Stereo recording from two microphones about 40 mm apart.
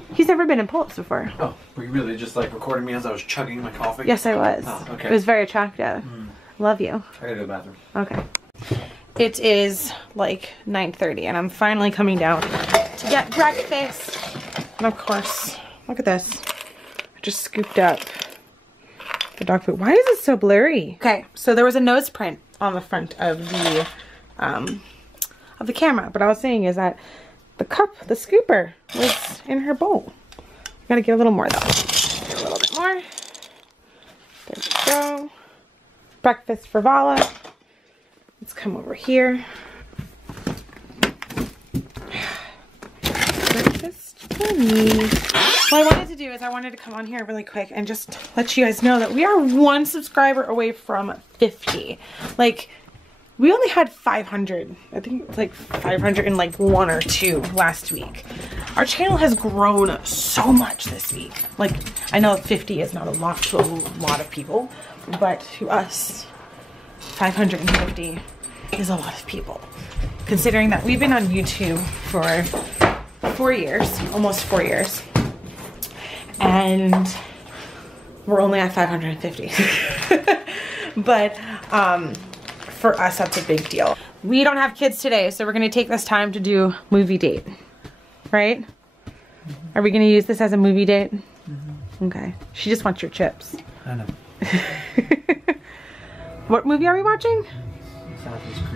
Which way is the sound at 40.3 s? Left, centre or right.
Centre.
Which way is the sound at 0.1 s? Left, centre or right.
Centre.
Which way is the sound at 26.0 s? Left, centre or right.
Right.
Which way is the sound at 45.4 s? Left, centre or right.
Centre.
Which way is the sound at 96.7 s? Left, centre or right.
Centre.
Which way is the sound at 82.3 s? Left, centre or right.
Centre.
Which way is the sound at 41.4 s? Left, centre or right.
Centre.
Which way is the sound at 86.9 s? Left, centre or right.
Centre.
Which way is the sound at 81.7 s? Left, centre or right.
Centre.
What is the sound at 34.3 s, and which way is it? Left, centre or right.
Cutlery, centre.